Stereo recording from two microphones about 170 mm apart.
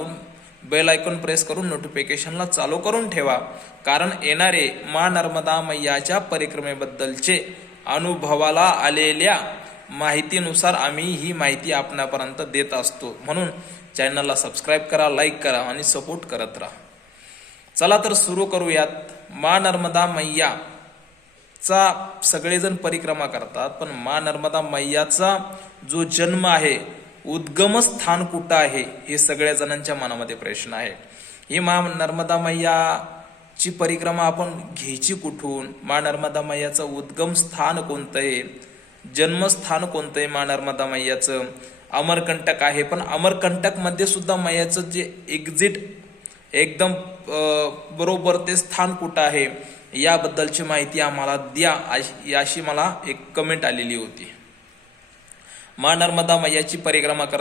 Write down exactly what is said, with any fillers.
Bell icon press करून नोटिफिकेशनला चालू करून ठेवा, कारण येणारे मा नर्मदा मैयाच्या परिक्रमेबद्दलचे अनुभवाला आलेल्या माहितीनुसार आम्ही ही माहिती आपणापर्यंत देत असतो. म्हणून चॅनलला सबस्क्राईब करा, लाईक करा आणि सपोर्ट करत राहा. चला तर सुरू करूयात. मा नर्मदा मैयाचा सगळेजण परिक्रमा करतात, पण मा नर्मदा मैयाचा जो जन्म आहे, उद्गम स्थान कुठं आहे, हे सगळ्या जणांच्या मनामध्ये प्रश्न आहे. ही मा नर्मदा मैयाची परिक्रमा आपण घ्यायची कुठून, मा नर्मदा मैयाचं उद्गम स्थान कोणतं आहे, जन्मस्थान कोणतं आहे मा नर्मदा मैयाचं. अमरकंटक आहे, पण अमरकंटक मध्ये सुद्धा मैयाचं जे एक्झिट एकदम बरोबर ते स्थान कुठं आहे, याबद्दलची माहिती आम्हाला द्या, अशी मला एक कमेंट आलेली होती. मा नर्मदा मैयाची परिक्रमा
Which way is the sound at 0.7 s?
10° right (ahead or behind).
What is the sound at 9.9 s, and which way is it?
A man's voice, 5° right (ahead or behind).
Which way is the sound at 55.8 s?
10° right (ahead or behind).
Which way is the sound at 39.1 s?
10° right (ahead or behind).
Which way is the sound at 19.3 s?
10° right (ahead or behind).